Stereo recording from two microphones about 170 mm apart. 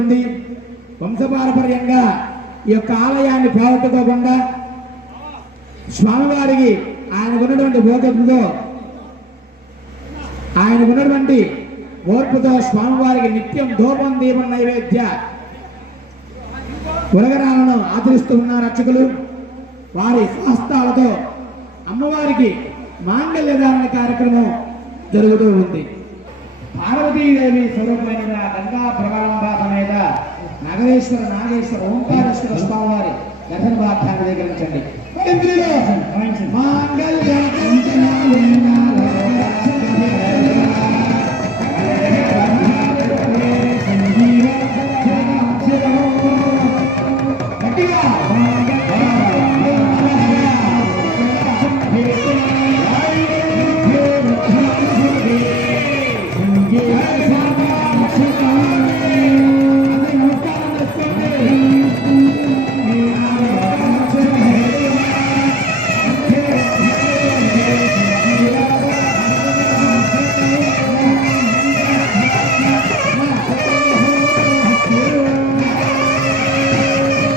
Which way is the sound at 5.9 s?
70° right (ahead or behind).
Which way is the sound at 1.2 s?
65° right (ahead or behind).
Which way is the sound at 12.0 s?
70° right (ahead or behind).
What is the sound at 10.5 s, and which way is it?
A man's voice, 70° right (ahead or behind).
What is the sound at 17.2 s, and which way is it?
A man's voice, 70° right (ahead or behind).